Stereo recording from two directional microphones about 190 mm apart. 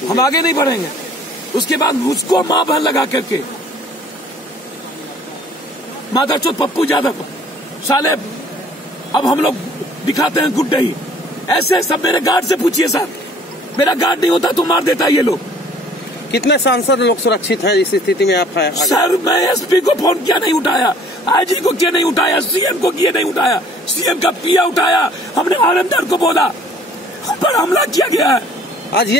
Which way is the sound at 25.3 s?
20° left (ahead or behind).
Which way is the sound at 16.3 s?
60° left (ahead or behind).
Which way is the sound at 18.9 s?
20° left (ahead or behind).